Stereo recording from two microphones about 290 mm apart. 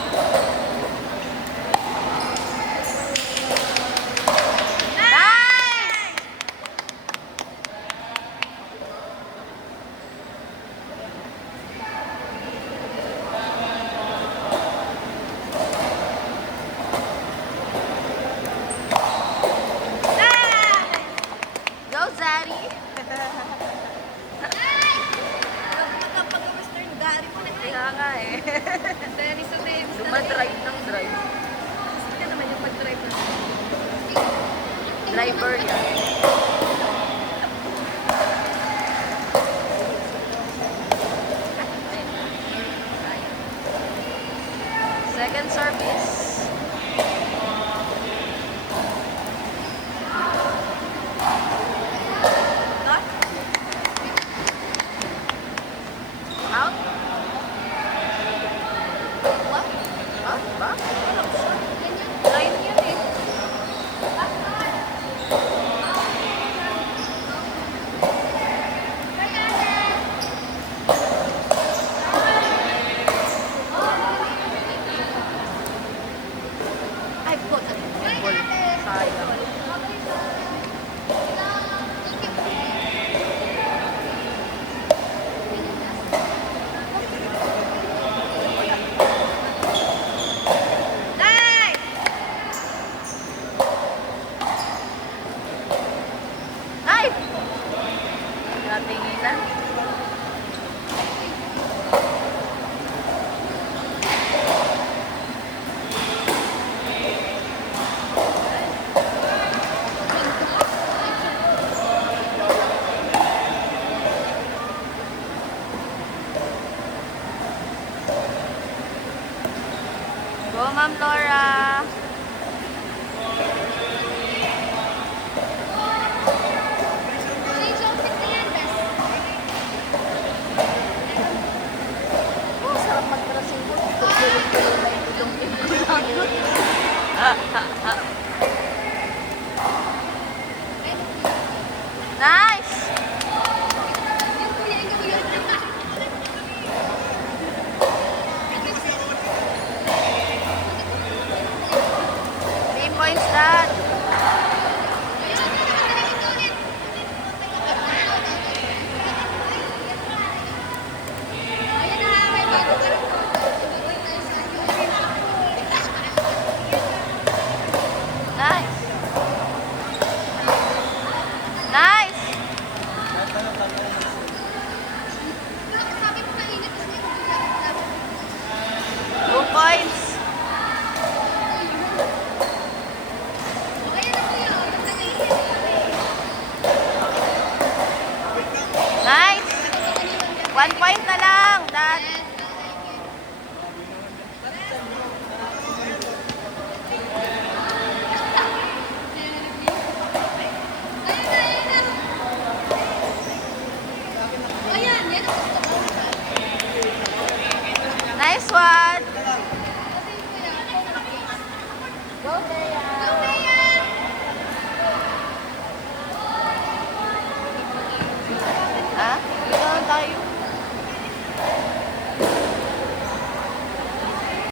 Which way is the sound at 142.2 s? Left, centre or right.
Centre.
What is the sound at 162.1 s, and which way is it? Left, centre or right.
Chatter, left.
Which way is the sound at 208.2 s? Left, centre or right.
Centre.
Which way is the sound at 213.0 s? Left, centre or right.
Left.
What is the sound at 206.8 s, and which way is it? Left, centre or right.
Run, centre.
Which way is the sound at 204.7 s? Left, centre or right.
Left.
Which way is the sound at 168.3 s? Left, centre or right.
Centre.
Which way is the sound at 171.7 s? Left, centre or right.
Centre.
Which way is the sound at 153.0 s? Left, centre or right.
Centre.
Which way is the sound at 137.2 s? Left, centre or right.
Centre.